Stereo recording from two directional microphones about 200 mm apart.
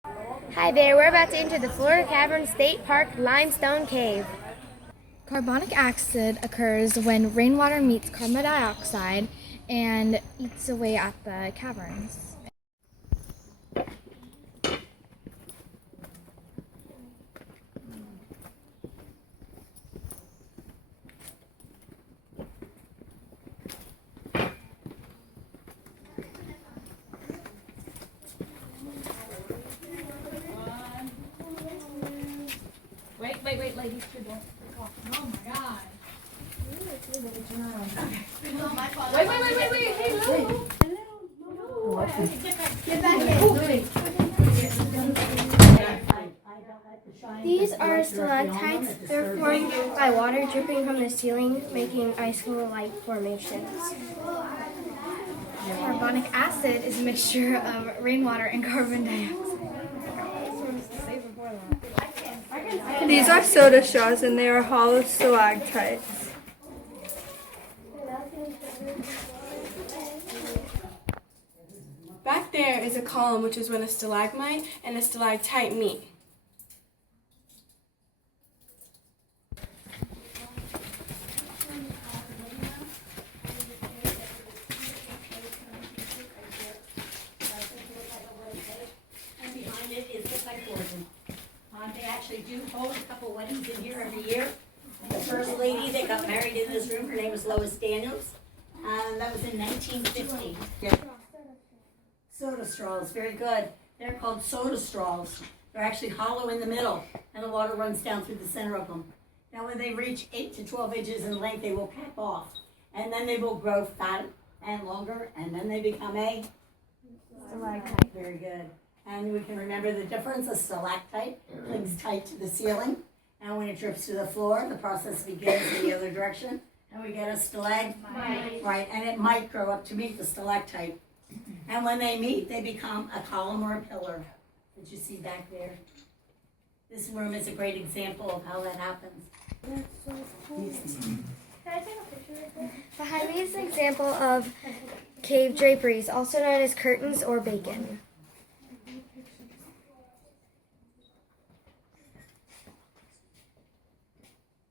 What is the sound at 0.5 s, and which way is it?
Speech, 15° right (ahead or behind).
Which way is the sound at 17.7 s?
50° left (ahead or behind).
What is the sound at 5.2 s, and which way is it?
Speech, 10° right (ahead or behind).